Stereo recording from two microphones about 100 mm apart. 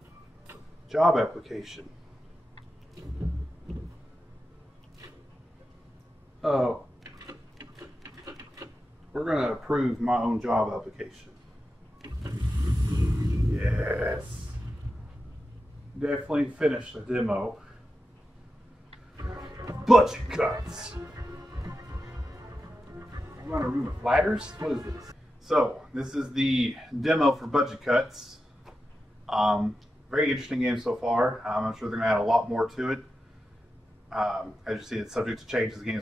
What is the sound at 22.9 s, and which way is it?
Music, 30° right (ahead or behind).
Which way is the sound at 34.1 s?
5° right (ahead or behind).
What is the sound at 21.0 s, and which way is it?
Music, 35° right (ahead or behind).